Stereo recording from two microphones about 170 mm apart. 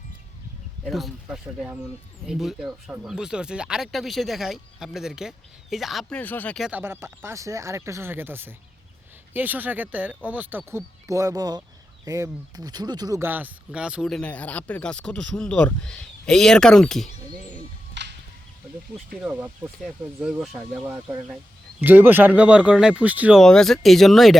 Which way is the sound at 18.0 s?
90° right.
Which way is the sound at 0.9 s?
Centre (ahead or behind).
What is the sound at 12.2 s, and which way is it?
Speech, 25° right (ahead or behind).